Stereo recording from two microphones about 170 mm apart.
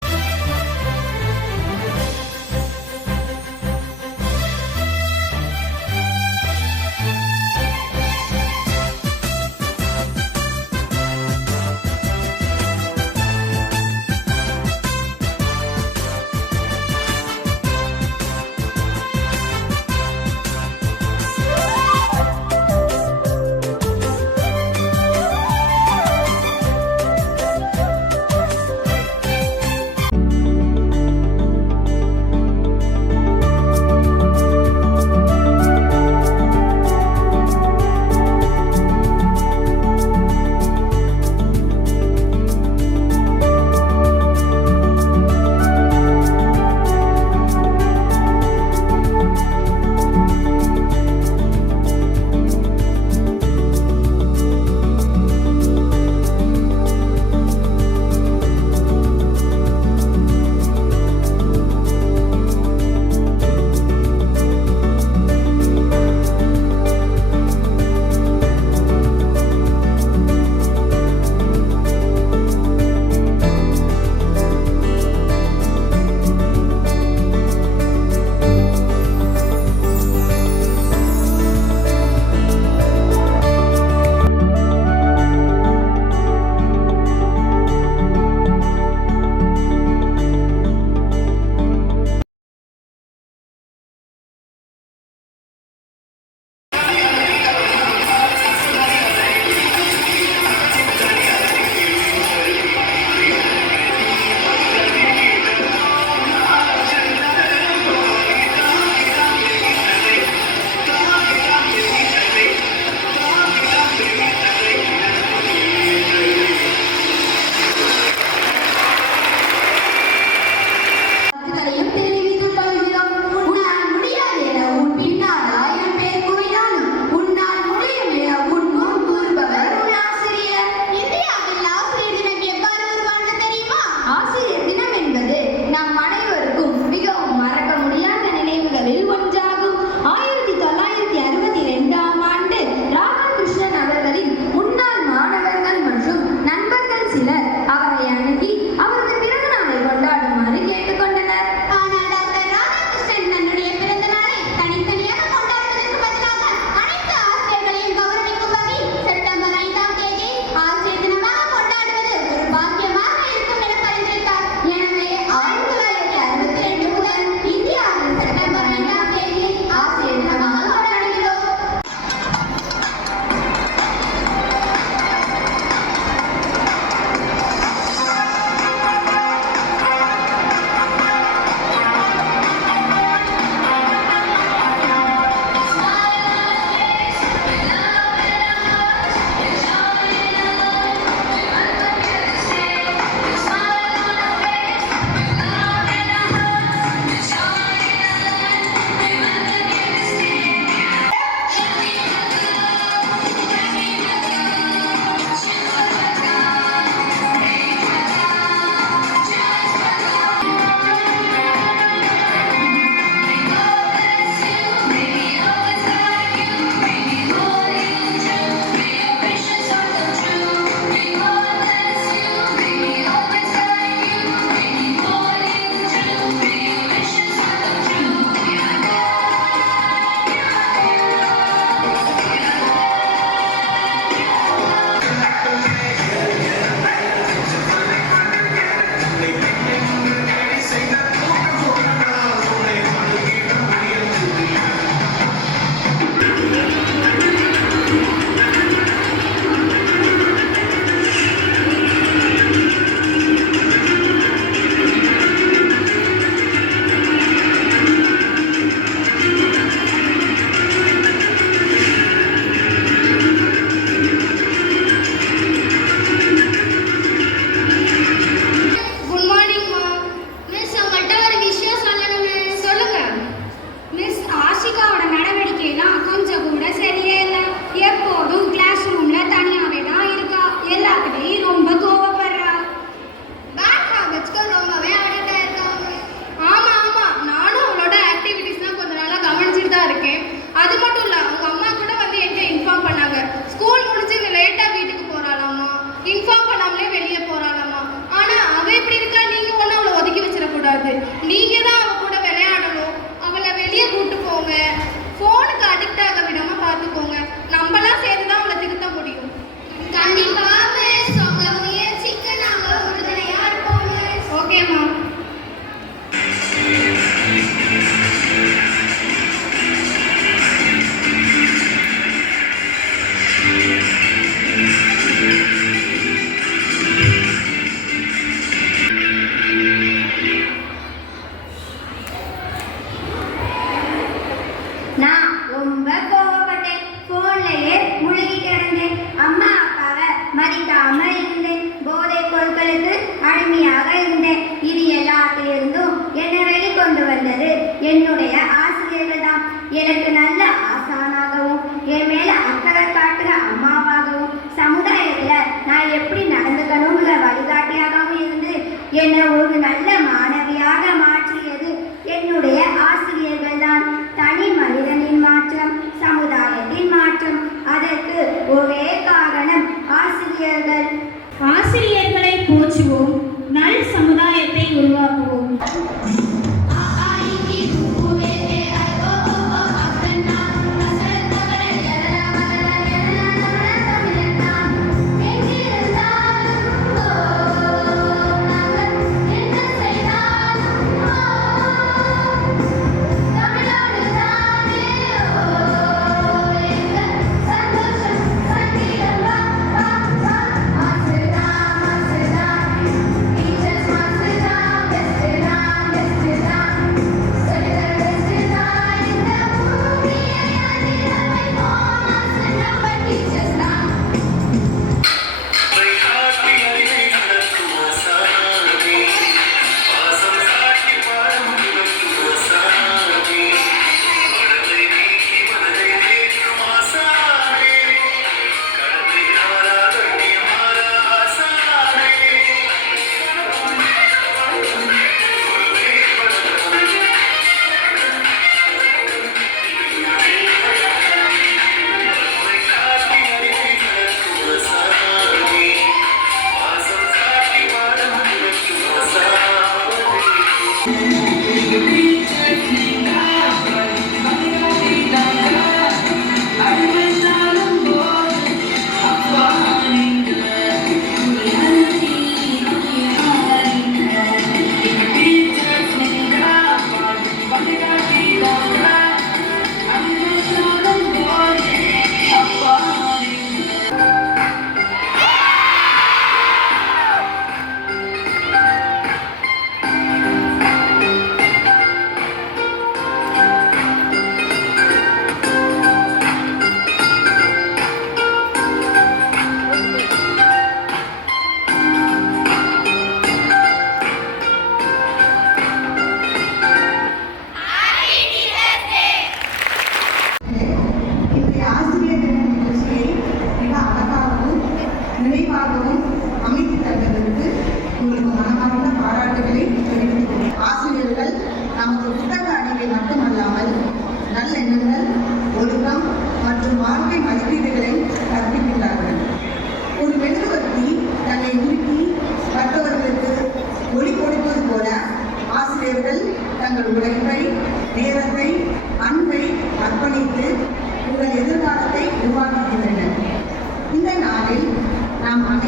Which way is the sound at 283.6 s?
55° left (ahead or behind).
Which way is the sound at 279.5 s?
55° left (ahead or behind).